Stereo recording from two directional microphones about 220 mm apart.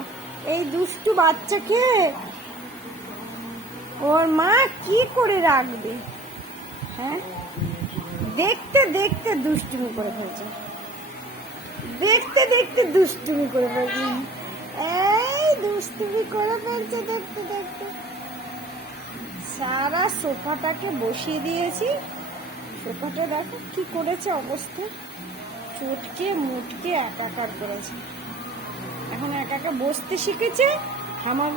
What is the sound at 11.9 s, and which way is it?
Speech, 15° right (ahead or behind).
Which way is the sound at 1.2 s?
15° right (ahead or behind).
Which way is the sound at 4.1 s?
15° right (ahead or behind).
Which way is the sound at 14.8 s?
15° right (ahead or behind).